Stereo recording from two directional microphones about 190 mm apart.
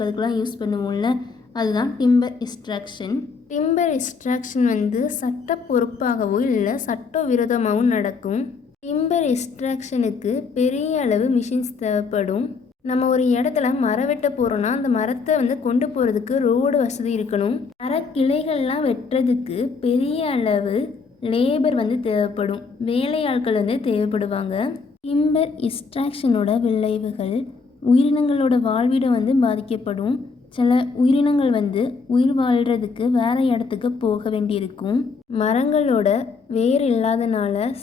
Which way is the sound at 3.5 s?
35° left (ahead or behind).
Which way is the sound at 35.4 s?
35° left (ahead or behind).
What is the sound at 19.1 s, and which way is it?
A woman's voice, 30° left (ahead or behind).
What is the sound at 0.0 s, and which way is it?
A woman's voice, 20° left (ahead or behind).